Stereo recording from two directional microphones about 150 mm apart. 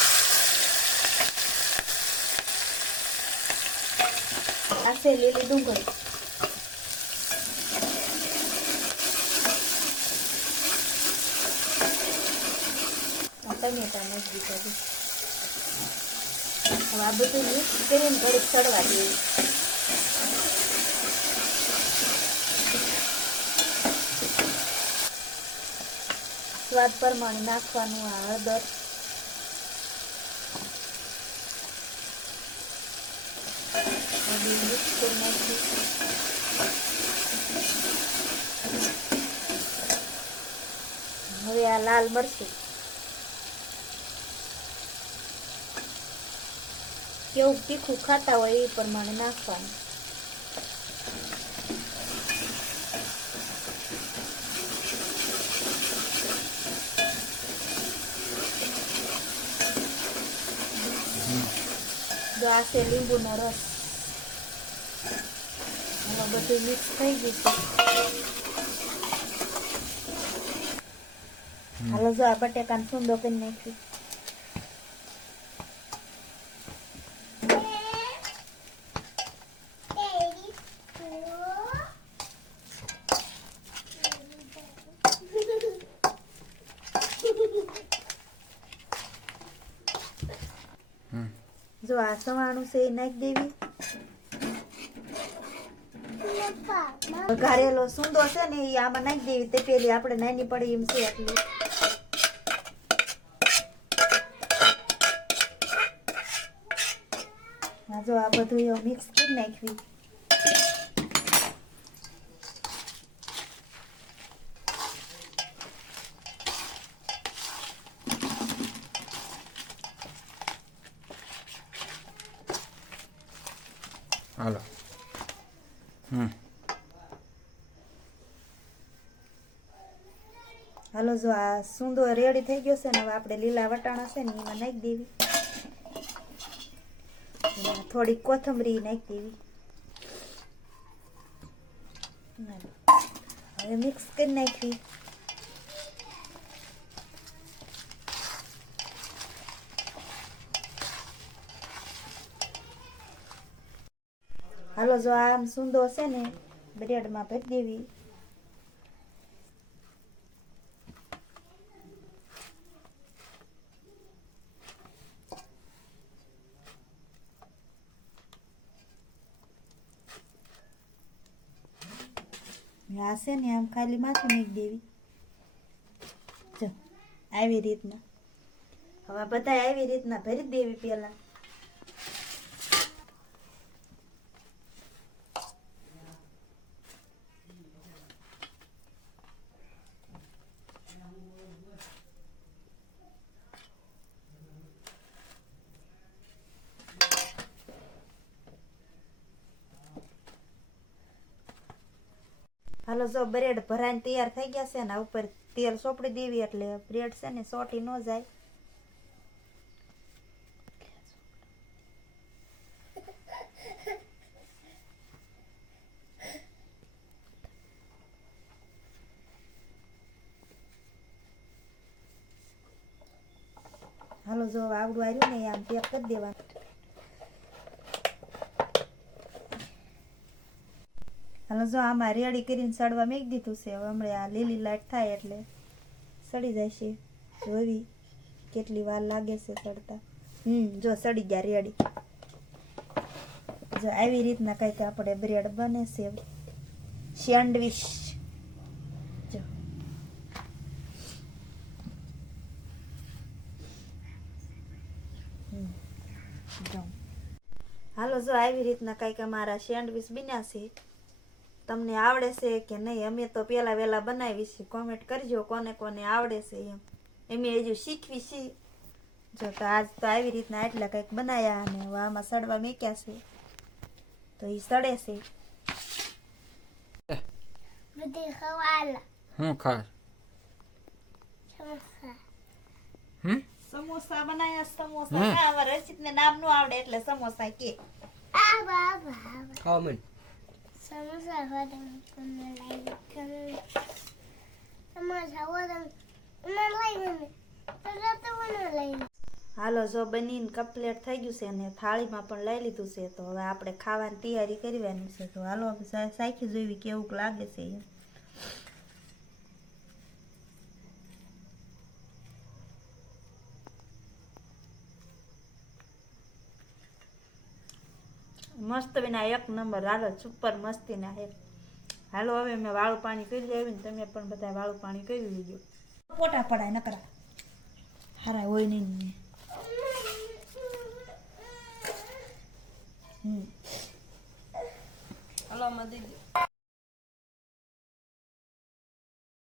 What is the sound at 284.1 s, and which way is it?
A woman's voice, 50° left (ahead or behind).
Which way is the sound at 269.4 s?
Centre (ahead or behind).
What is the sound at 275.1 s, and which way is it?
A child's voice, centre (ahead or behind).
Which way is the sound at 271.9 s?
30° left (ahead or behind).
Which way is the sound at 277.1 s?
Centre (ahead or behind).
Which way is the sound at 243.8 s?
45° right (ahead or behind).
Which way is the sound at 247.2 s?
25° right (ahead or behind).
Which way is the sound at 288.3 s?
10° left (ahead or behind).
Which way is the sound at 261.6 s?
15° left (ahead or behind).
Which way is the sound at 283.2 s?
Centre (ahead or behind).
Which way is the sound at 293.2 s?
Centre (ahead or behind).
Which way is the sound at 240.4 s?
50° right (ahead or behind).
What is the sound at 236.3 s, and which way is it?
A woman's voice, 40° right (ahead or behind).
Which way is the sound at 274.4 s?
25° right (ahead or behind).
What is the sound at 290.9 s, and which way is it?
A child's voice, 5° left (ahead or behind).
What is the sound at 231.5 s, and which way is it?
A woman's voice, 20° right (ahead or behind).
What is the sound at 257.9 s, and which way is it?
Speech, 15° left (ahead or behind).